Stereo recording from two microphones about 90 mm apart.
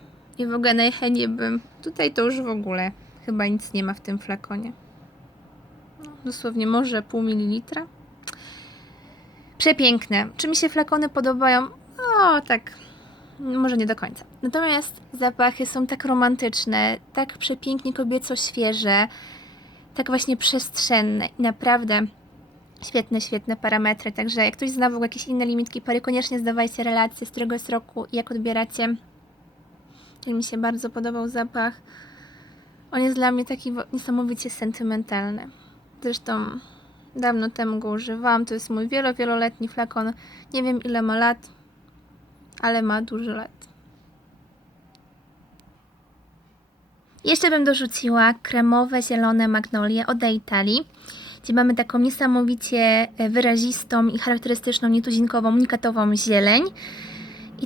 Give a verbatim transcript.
I w ogóle najchętniej bym... Tutaj to już w ogóle chyba nic nie ma w tym flakonie. No, dosłownie może pół mililitra. Przepiękne. Czy mi się flakony podobają? O, tak... Może nie do końca. Natomiast zapachy są tak romantyczne, tak przepięknie kobieco świeże, tak właśnie przestrzenne i naprawdę świetne, świetne parametry. Także jak ktoś zna w ogóle jakieś inne limitki pary, koniecznie zdawajcie relację, z którego jest roku i jak odbieracie. Ten mi się bardzo podobał zapach. On jest dla mnie taki niesamowicie sentymentalny. Zresztą dawno temu go używałam. To jest mój wielo, wieloletni flakon. Nie wiem ile ma lat, ale ma dużo lat. Jeszcze bym dorzuciła kremowe, zielone magnolie od Italii, gdzie mamy taką niesamowicie wyrazistą i charakterystyczną, nietuzinkową, unikatową zieleń. I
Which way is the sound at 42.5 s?
45° left (ahead or behind).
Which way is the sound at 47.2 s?
55° left (ahead or behind).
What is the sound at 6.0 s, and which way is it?
A woman's voice, 50° left (ahead or behind).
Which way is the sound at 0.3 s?
60° left (ahead or behind).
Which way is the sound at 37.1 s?
45° left (ahead or behind).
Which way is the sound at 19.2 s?
50° left (ahead or behind).